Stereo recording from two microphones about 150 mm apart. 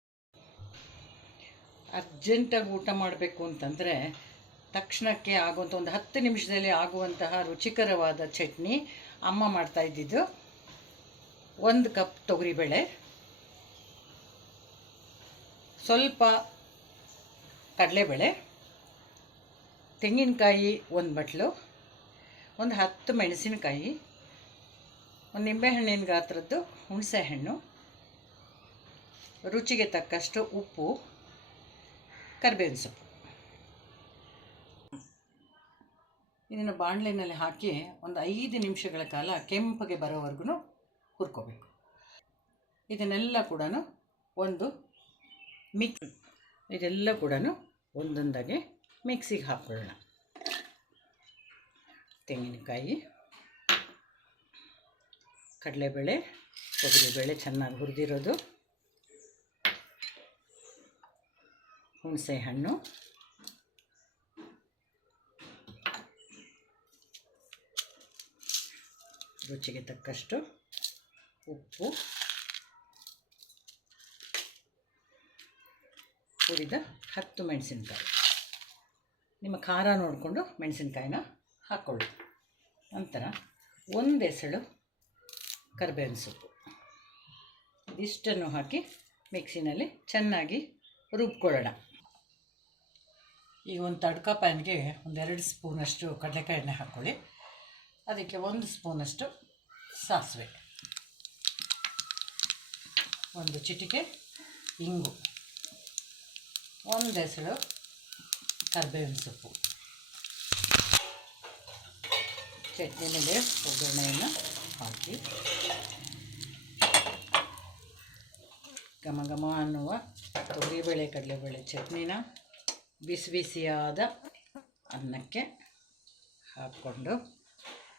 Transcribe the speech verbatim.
ಅರ್ಜೆಂಟಾಗಿ ಊಟ ಮಾಡಬೇಕು ಅಂತಂದರೆ ತಕ್ಷಣಕ್ಕೆ ಆಗುವಂಥ ಒಂದು ಹತ್ತು ನಿಮಿಷದಲ್ಲಿ ಆಗುವಂತಹ ರುಚಿಕರವಾದ ಚಟ್ನಿ ಅಮ್ಮ ಮಾಡ್ತಾ ಇದ್ದಿದ್ದು. ಒಂದು ಕಪ್ ತೊಗರಿಬೇಳೆ, ಸ್ವಲ್ಪ ಕಡಲೆಬೇಳೆ, ತೆಂಗಿನಕಾಯಿ ಒಂದು ಬಟ್ಲು, ಒಂದು ಹತ್ತು ಮೆಣಸಿನಕಾಯಿ, ಒಂದು ನಿಂಬೆಹಣ್ಣಿನ ಗಾತ್ರದ್ದು ಹುಣಸೆಹಣ್ಣು, ರುಚಿಗೆ ತಕ್ಕಷ್ಟು ಉಪ್ಪು, ಕರಿಬೇವಿನ ಸೊಪ್ಪು. ಇದನ್ನು ಬಾಣಲೆಯಲ್ಲಿ ಹಾಕಿ ಒಂದು ಐದು ನಿಮಿಷಗಳ ಕಾಲ ಕೆಂಪಗೆ ಬರೋವರೆಗೂ ಹುರ್ಕೋಬೇಕು. ಇದನ್ನೆಲ್ಲ ಕೂಡ ಒಂದು ಮಿಕ್ಸ್ ಇದೆಲ್ಲ ಕೂಡ ಒಂದೊಂದಾಗಿ ಮಿಕ್ಸಿಗೆ ಹಾಕ್ಕೊಳ್ಳೋಣ. ತೆಂಗಿನಕಾಯಿ, ಕಡಲೆಬೇಳೆ, ತೊಗರಿಬೇಳೆ ಚೆನ್ನಾಗಿ ಹುರಿದಿರೋದು, ಹುಣಸೆ ಹಣ್ಣು, ರುಚಿಗೆ ತಕ್ಕಷ್ಟು ಉಪ್ಪು, ಹುರಿದ ಹತ್ತು ಮೆಣಸಿನಕಾಯಿ. ನಿಮ್ಮ ಖಾರ ನೋಡಿಕೊಂಡು ಮೆಣಸಿನಕಾಯಿನ ಹಾಕ್ಕೊಳ್ಳಿ. ನಂತರ ಒಂದು ಎಸಳು ಕರಿಬೇವಿನ ಸೊಪ್ಪು, ಇದಿಷ್ಟನ್ನು ಹಾಕಿ ಮಿಕ್ಸಿನಲ್ಲಿ ಚೆನ್ನಾಗಿ ರುಬ್ಕೊಳ್ಳೋಣ. ಈಗ ಒಂದು ತಡ್ಕ ಪ್ಯಾನ್ಗೆ ಒಂದೆರಡು ಸ್ಪೂನಷ್ಟು ಕಡಲೆಕಾಯಿ ಎಣ್ಣೆ ಹಾಕ್ಕೊಳ್ಳಿ. ಅದಕ್ಕೆ ಒಂದು ಸ್ಪೂನಷ್ಟು ಸಾಸಿವೆ, ಒಂದು ಚಿಟಿಕೆ ಇಂಗು, ಒಂದು ಎಸಳು ಕರಿಬೇವಿನ ಸೊಪ್ಪು. ಚಟ್ನಿ ಮೇಲೆ ಒಗ್ಗರಣೆಯನ್ನು ಹಾಕಿ ಘಮ ಘಮ ಅನ್ನುವ ತೊಗರಿಬೇಳೆ ಕಡಲೆಬೇಳೆ ಚಟ್ನಿನ ಬಿಸಿ ಬಿಸಿಯಾದ ಅನ್ನಕ್ಕೆ ಹಾಕ್ಕೊಂಡು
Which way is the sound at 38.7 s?
90° left.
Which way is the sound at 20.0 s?
90° left.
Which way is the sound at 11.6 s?
90° left.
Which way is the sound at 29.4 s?
90° left.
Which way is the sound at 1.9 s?
90° left.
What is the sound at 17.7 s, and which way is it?
Speech, 90° left.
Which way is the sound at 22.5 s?
90° left.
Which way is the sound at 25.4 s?
90° left.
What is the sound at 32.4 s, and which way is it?
A woman's voice, 90° left.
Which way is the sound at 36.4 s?
90° left.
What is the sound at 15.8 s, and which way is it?
Speech, 90° left.